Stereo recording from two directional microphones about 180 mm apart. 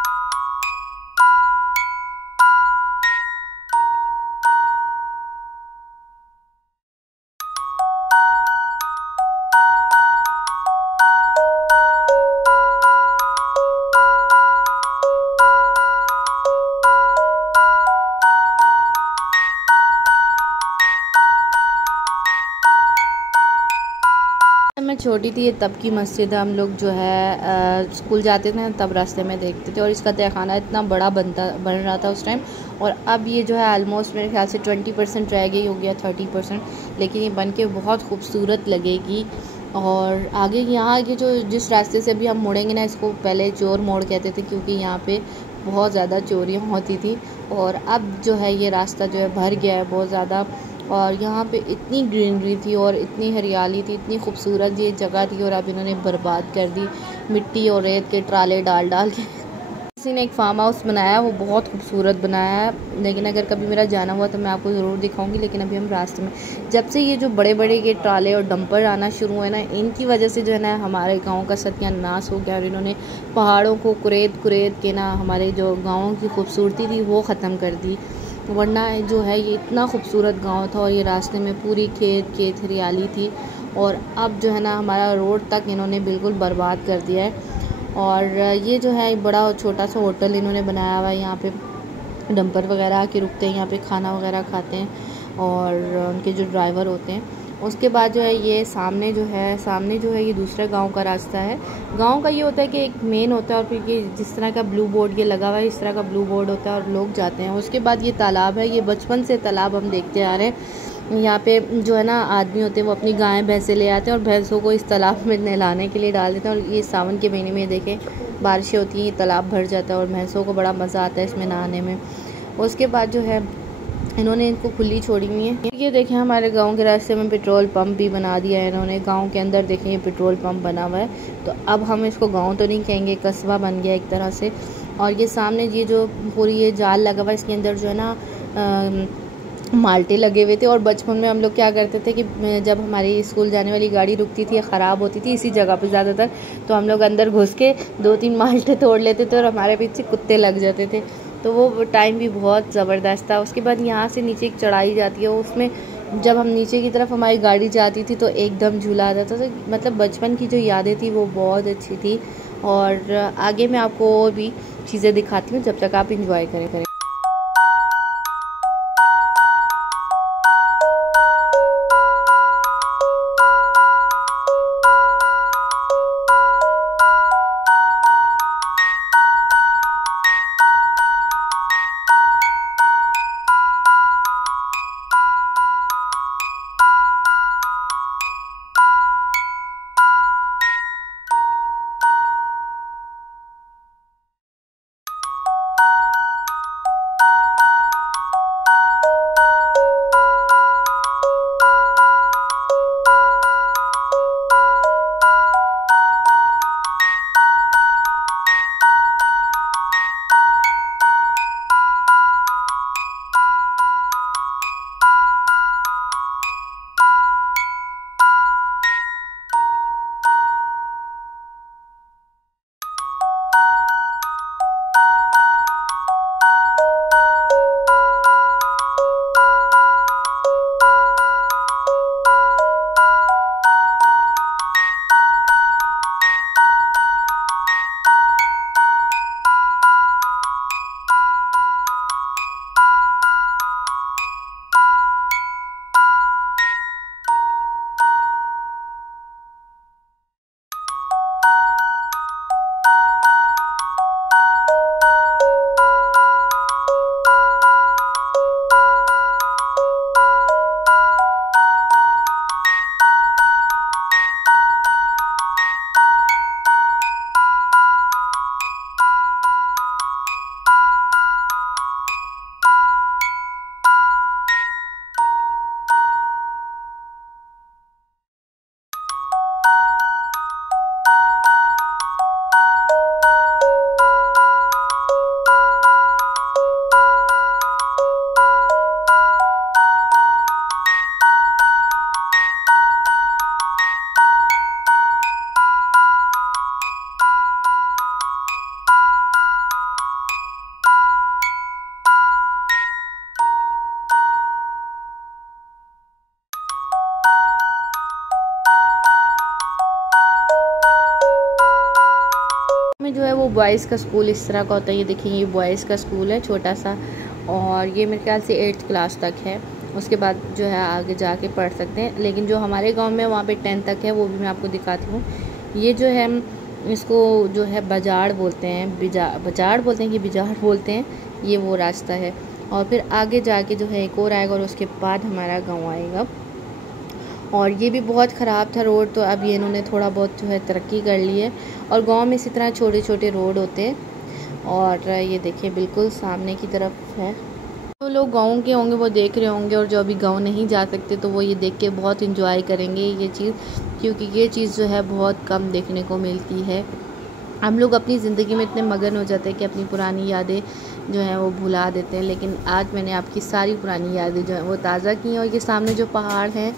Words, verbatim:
मैं छोटी थी ये तब की मस्जिद है। हम लोग जो है स्कूल जाते थे तब रास्ते में देखते थे और इसका तहखाना इतना बड़ा बनता बन रहा था उस टाइम। और अब ये जो है आलमोस्ट मेरे ख्याल से ट्वेंटी परसेंट रह गई हो गया, थर्टी परसेंट, लेकिन ये बन के बहुत खूबसूरत लगेगी। और आगे यहाँ के जो जिस रास्ते से भी हम मुड़ेंगे ना, इसको पहले चोर मोड़ कहते थे क्योंकि यहाँ पे बहुत ज़्यादा चोरियाँ होती थी। और अब जो है ये रास्ता जो है भर गया है बहुत ज़्यादा। और यहाँ पे इतनी ग्रीनरी थी और इतनी हरियाली थी, इतनी खूबसूरत ये जगह थी और अब इन्होंने बर्बाद कर दी, मिट्टी और रेत के ट्राले डाल डाल के। किसी ने एक फार्म हाउस बनाया, वो बहुत खूबसूरत बनाया है, लेकिन अगर कभी मेरा जाना हुआ तो मैं आपको ज़रूर दिखाऊंगी। लेकिन अभी हम रास्ते में, जब से ये जो बड़े बड़े ये ट्राले और डंपर आना शुरू हुए ना, इनकी वजह से जो है ना हमारे गांव का सत्यानाश हो गया। और इन्होंने पहाड़ों को कुरेद कुरेद के ना हमारे जो गाँव की खूबसूरती थी वो ख़त्म कर दी। वरना जो है ये इतना खूबसूरत गांव था और ये रास्ते में पूरी खेत खेत हरियाली थी। और अब जो है ना हमारा रोड तक इन्होंने बिल्कुल बर्बाद कर दिया है। और ये जो है बड़ा छोटा सा होटल इन्होंने बनाया हुआ है, यहाँ पे डंपर वगैरह आके रुकते हैं, यहाँ पे खाना वगैरह खाते हैं और उनके जो ड्राइवर होते हैं। उसके बाद जो है ये सामने जो है सामने जो है ये दूसरा गांव का रास्ता है। गांव का ये होता है कि एक मेन होता है और फिर ये जिस तरह का ब्लू बोर्ड ये लगा हुआ है, इस तरह का ब्लू बोर्ड होता है और लोग जाते हैं। उसके बाद ये तालाब है, ये बचपन से तालाब हम देखते आ रहे हैं। यहाँ पे जो है ना आदमी होते हैं वो अपनी गायें भैंसें ले आते हैं और भैंसों को इस तालाब में नहलाने के लिए डाल देते हैं। और ये सावन के महीने में देखें बारिशें होती हैं, ये तालाब भर जाता है और भैंसों को बड़ा मज़ा आता है इसमें नहाने में। उसके बाद जो है इन्होंने इनको खुली छोड़ी हुई है। ये देखें हमारे गांव के रास्ते में पेट्रोल पंप भी बना दिया है इन्होंने। गांव के अंदर देखें ये पेट्रोल पंप बना हुआ है। तो अब हम इसको गांव तो नहीं कहेंगे, कस्बा बन गया एक तरह से। और ये सामने ये जो पूरी ये जाल लगा हुआ है, इसके अंदर जो है ना माल्टे लगे हुए थे। और बचपन में हम लोग क्या करते थे कि जब हमारी स्कूल जाने वाली गाड़ी रुकती थी या ख़राब होती थी इसी जगह पे ज़्यादातर, तो हम लोग अंदर घुस के दो तीन माल्टे तोड़ लेते थे और हमारे पीछे कुत्ते लग जाते थे। तो वो टाइम भी बहुत ज़बरदस्त था। उसके बाद यहाँ से नीचे एक चढ़ाई जाती है, उसमें जब हम नीचे की तरफ हमारी गाड़ी जाती थी तो एकदम झूला आ जाता था। तो मतलब बचपन की जो यादें थी वो बहुत अच्छी थी। और आगे मैं आपको और भी चीज़ें दिखाती हूँ, जब तक आप इंजॉय करें करें में जो है वो बॉयज़ का स्कूल इस तरह का होता है। ये देखिए ये बॉयज़ का स्कूल है छोटा सा, और ये मेरे ख्याल से एट्थ क्लास तक है। उसके बाद जो है आगे जाके पढ़ सकते हैं, लेकिन जो हमारे गांव में वहाँ पे टेंथ तक है वो भी मैं आपको दिखाती हूँ। ये जो है इसको जो है बाजार बोलते हैं, बिजा बाजार बोलते हैं कि बिजार बोलते हैं, ये वो रास्ता है। और फिर आगे जाके जो है एक और आएगा और उसके बाद हमारा गाँव आएगा। और ये भी बहुत ख़राब था रोड, तो अब ये इन्होंने थोड़ा बहुत जो है तरक्की कर ली है। और गांव में इसी तरह छोटे छोटे रोड होते हैं। और ये देखिए बिल्कुल सामने की तरफ है। तो लोग गाँव के होंगे वो देख रहे होंगे, और जो अभी गाँव नहीं जा सकते तो वो ये देख के बहुत इंजॉय करेंगे ये चीज़, क्योंकि ये चीज़ जो है बहुत कम देखने को मिलती है। हम लोग अपनी ज़िंदगी में इतने मगन हो जाते हैं कि अपनी पुरानी यादें जो हैं वो भुला देते हैं, लेकिन आज मैंने आपकी सारी पुरानी यादें जो हैं वो ताज़ा की हैं। और ये सामने जो पहाड़ हैं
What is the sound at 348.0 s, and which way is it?
A woman's voice, 30° right (ahead or behind).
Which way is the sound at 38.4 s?
25° right (ahead or behind).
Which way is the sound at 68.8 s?
15° right (ahead or behind).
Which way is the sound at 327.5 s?
20° right (ahead or behind).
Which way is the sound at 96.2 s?
20° right (ahead or behind).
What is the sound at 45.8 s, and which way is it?
A woman's voice, 20° right (ahead or behind).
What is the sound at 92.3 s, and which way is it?
A woman's voice, 25° right (ahead or behind).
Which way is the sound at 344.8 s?
20° right (ahead or behind).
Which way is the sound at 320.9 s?
15° right (ahead or behind).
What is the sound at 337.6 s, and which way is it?
A woman's voice, 15° right (ahead or behind).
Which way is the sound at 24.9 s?
20° right (ahead or behind).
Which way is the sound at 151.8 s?
5° right (ahead or behind).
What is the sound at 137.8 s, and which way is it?
A woman's voice, 15° right (ahead or behind).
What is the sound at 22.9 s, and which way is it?
Glockenspiel, centre (ahead or behind).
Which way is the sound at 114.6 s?
20° right (ahead or behind).